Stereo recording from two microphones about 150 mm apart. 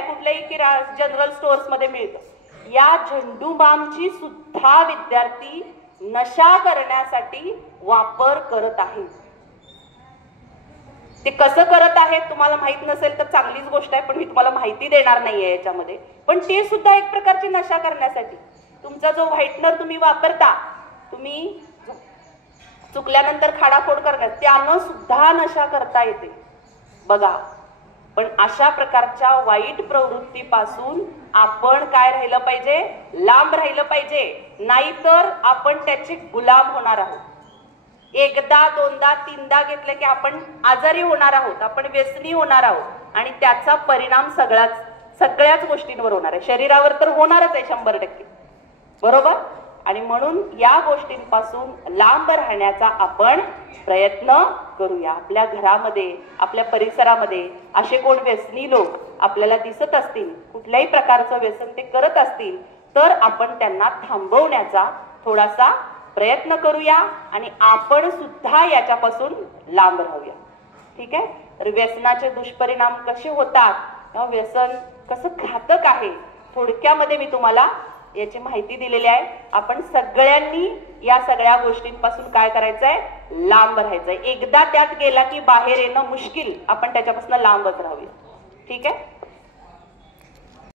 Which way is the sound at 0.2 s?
55° left (ahead or behind).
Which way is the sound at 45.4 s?
55° left (ahead or behind).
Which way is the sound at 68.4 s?
55° left (ahead or behind).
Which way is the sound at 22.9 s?
55° left (ahead or behind).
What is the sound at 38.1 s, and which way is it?
A woman's voice, 50° left (ahead or behind).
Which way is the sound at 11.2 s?
50° left (ahead or behind).